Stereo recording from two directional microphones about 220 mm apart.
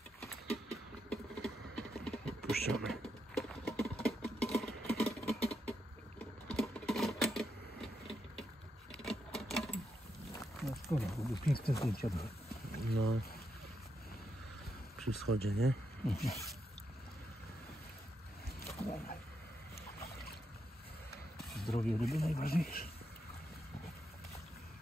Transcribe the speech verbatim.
Puszczamy. No szkoda, były piękne zdjęcia. No. Przy wschodzie, nie? Mhm. Zdrowie ryby najważniejsze.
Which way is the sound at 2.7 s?
Centre (ahead or behind).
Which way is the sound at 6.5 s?
Centre (ahead or behind).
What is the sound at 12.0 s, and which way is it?
Speech, 30° left (ahead or behind).